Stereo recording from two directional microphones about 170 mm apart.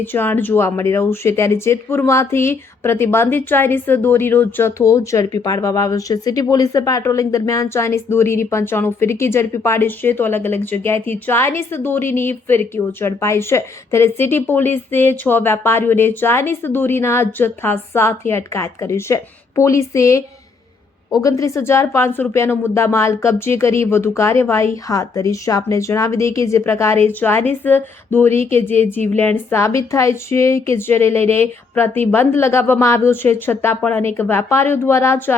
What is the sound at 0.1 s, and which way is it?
Speech, 10° left (ahead or behind).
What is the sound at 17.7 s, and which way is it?
A woman's voice, 15° left (ahead or behind).